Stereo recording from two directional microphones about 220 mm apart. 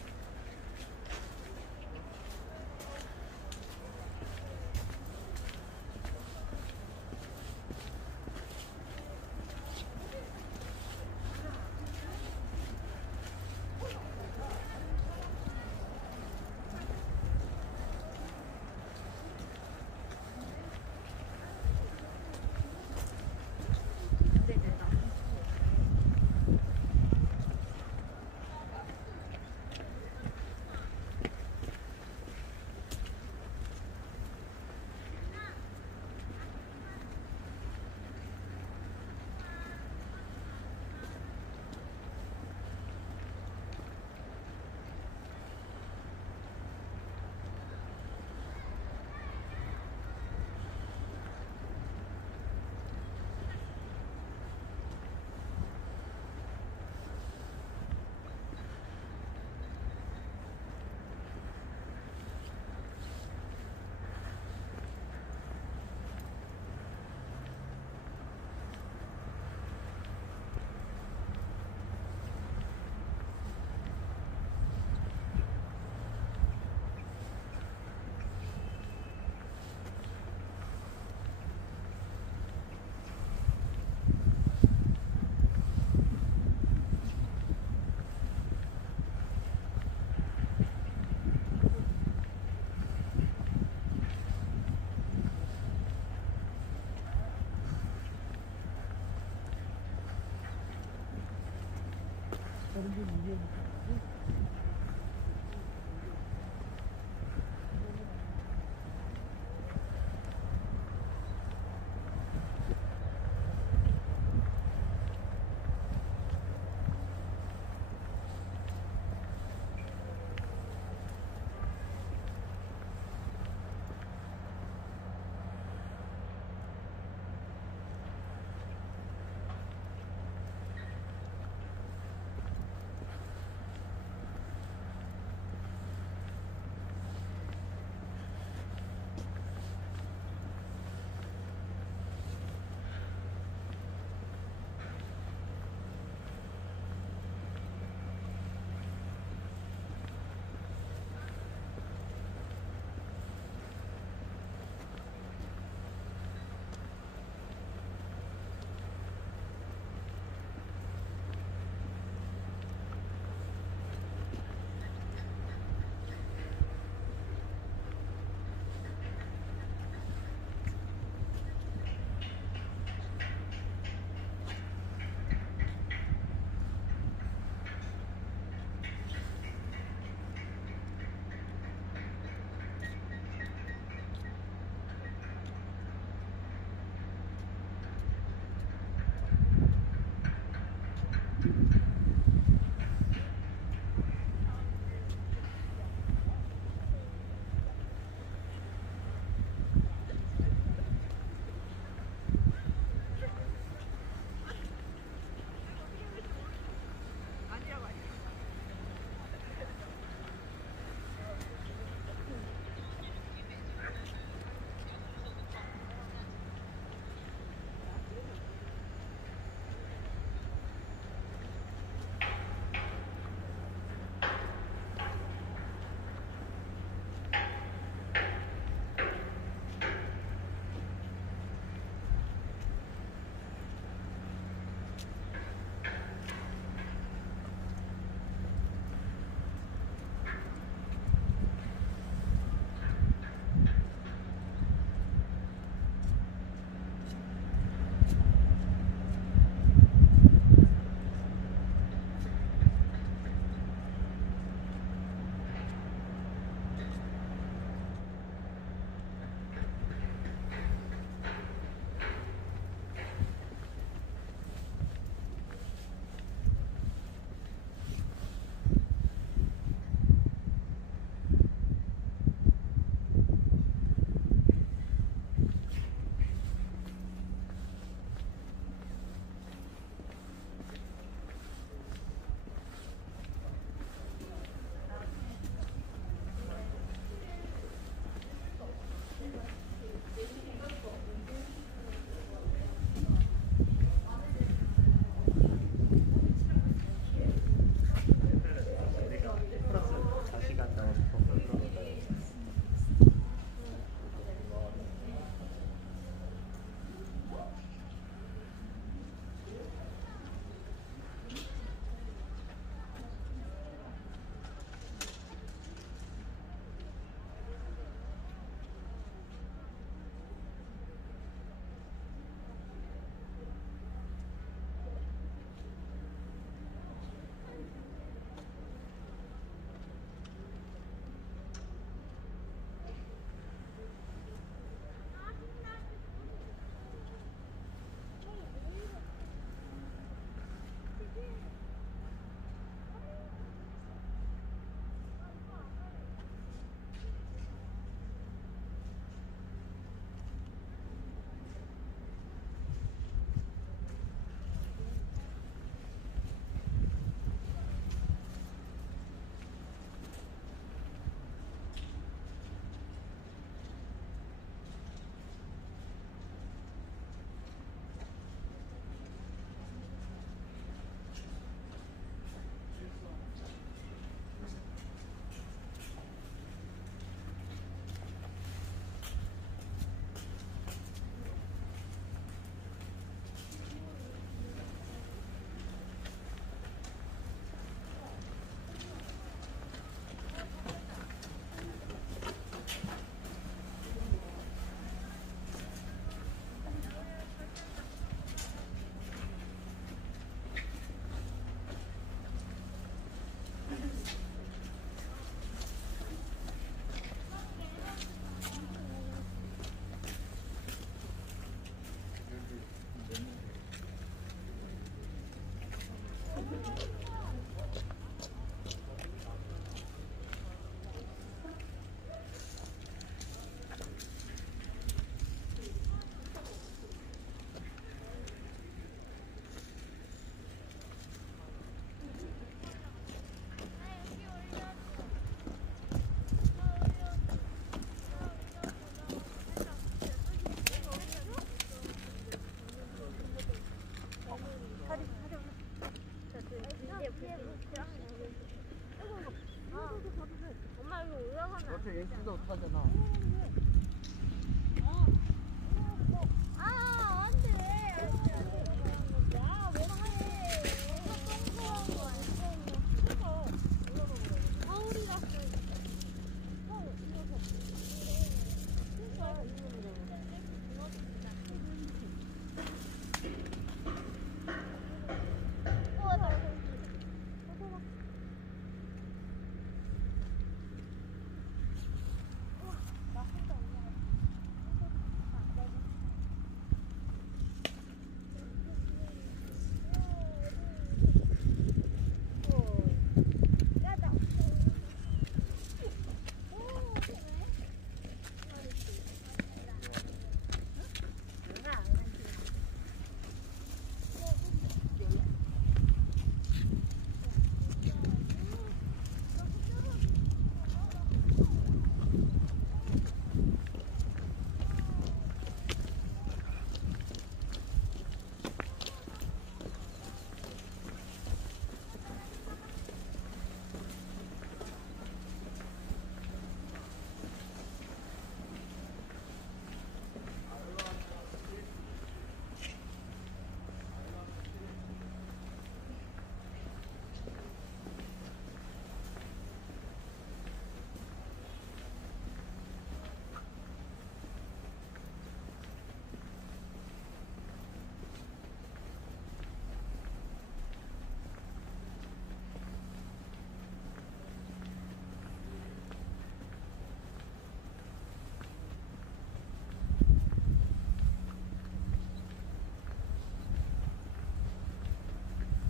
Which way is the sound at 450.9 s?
5° left (ahead or behind).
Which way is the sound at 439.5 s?
35° right (ahead or behind).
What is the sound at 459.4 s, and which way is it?
Clip-clop, 30° right (ahead or behind).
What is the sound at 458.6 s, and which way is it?
Clip-clop, 50° right (ahead or behind).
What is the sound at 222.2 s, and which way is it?
Tick-tock, 35° left (ahead or behind).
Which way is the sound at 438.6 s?
10° right (ahead or behind).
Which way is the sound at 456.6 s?
20° right (ahead or behind).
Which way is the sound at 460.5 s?
45° right (ahead or behind).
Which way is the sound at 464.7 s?
25° right (ahead or behind).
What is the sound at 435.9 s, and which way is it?
Clip-clop, 15° left (ahead or behind).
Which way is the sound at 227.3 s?
35° left (ahead or behind).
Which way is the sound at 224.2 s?
20° left (ahead or behind).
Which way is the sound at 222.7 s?
35° left (ahead or behind).